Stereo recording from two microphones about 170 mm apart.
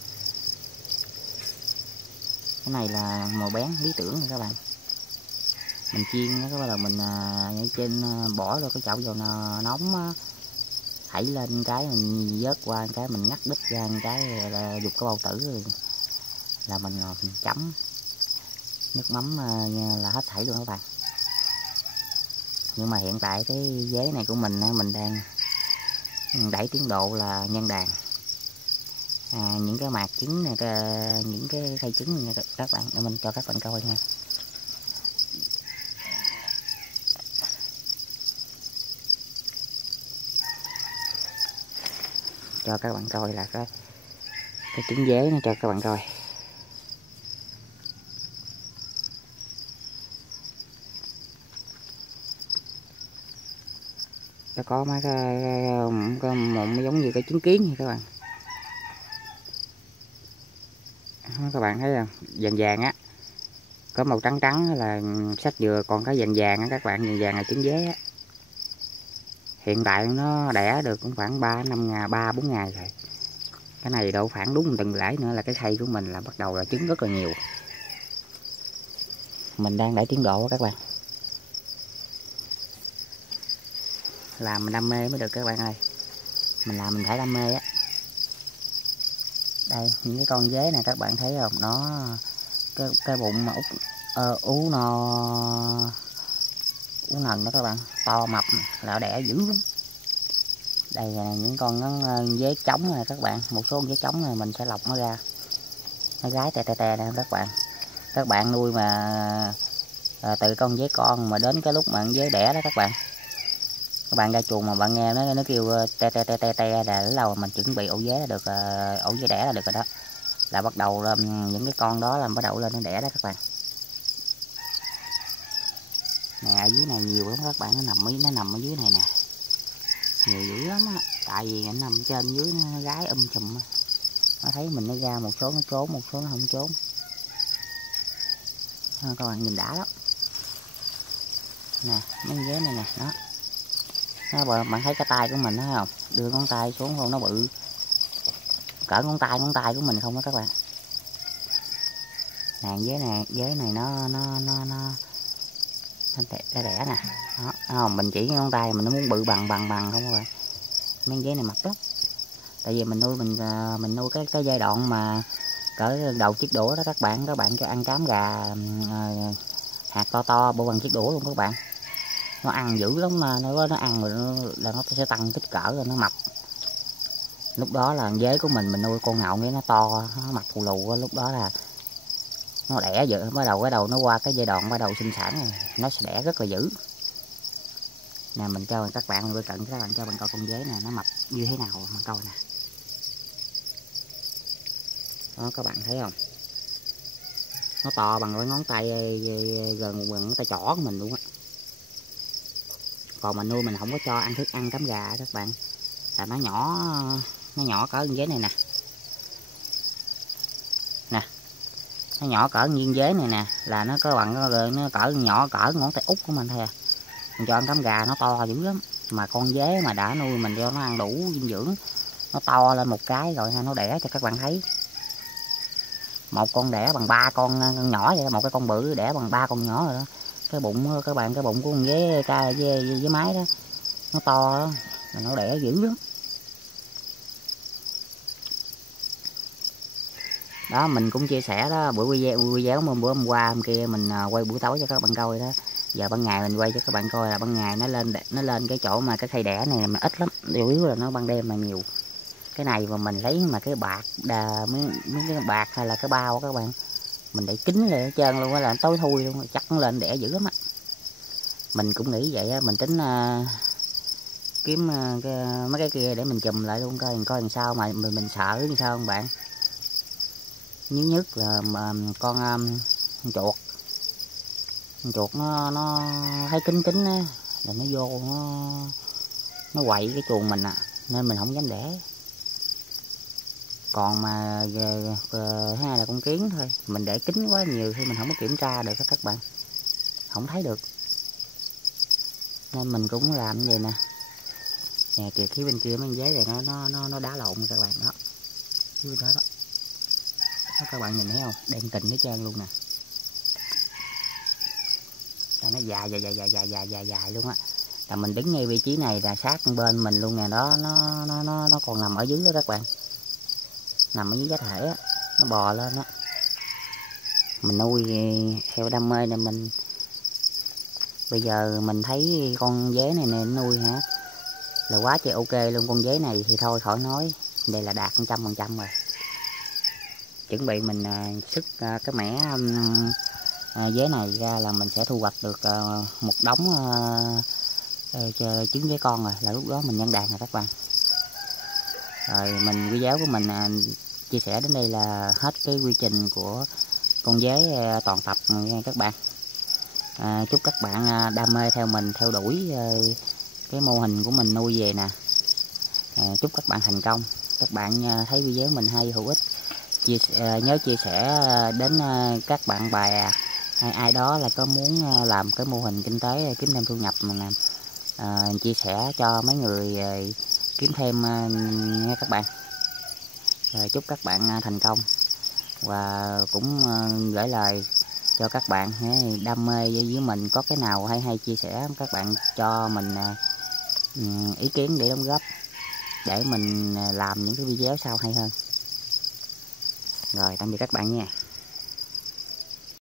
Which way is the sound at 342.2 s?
15° right (ahead or behind).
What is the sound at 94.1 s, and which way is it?
Cricket, 5° right (ahead or behind).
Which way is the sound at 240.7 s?
10° right (ahead or behind).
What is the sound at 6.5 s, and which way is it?
Cricket, 15° right (ahead or behind).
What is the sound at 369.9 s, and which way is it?
Cricket, 20° right (ahead or behind).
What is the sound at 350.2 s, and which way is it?
Cricket, 20° right (ahead or behind).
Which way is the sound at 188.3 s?
15° right (ahead or behind).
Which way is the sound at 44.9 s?
20° right (ahead or behind).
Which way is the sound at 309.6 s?
5° right (ahead or behind).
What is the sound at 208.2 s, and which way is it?
Cricket, 30° right (ahead or behind).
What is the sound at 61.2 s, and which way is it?
Cricket, 10° right (ahead or behind).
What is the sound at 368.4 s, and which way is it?
Cricket, 20° right (ahead or behind).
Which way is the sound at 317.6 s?
Centre (ahead or behind).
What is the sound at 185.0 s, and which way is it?
Cricket, 10° right (ahead or behind).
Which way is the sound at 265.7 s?
15° right (ahead or behind).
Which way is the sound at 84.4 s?
5° right (ahead or behind).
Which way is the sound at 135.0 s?
10° right (ahead or behind).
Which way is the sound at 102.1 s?
Centre (ahead or behind).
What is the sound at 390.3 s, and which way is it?
Cricket, 5° right (ahead or behind).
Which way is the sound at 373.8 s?
15° right (ahead or behind).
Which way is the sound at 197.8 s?
20° right (ahead or behind).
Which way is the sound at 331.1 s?
10° right (ahead or behind).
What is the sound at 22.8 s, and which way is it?
Cricket, 10° right (ahead or behind).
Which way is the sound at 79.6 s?
25° right (ahead or behind).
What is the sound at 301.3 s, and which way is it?
Cricket, 25° right (ahead or behind).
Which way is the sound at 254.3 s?
15° right (ahead or behind).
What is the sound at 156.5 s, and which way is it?
Cricket, centre (ahead or behind).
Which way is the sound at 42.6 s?
10° right (ahead or behind).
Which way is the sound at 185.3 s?
25° right (ahead or behind).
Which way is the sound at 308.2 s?
20° right (ahead or behind).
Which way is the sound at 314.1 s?
15° right (ahead or behind).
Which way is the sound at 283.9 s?
15° right (ahead or behind).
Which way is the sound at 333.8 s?
30° right (ahead or behind).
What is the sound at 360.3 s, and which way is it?
Cricket, 20° right (ahead or behind).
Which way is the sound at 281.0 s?
20° right (ahead or behind).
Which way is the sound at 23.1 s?
10° right (ahead or behind).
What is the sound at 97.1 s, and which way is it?
Cricket, 5° right (ahead or behind).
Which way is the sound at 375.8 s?
15° right (ahead or behind).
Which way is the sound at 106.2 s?
15° right (ahead or behind).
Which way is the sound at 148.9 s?
5° right (ahead or behind).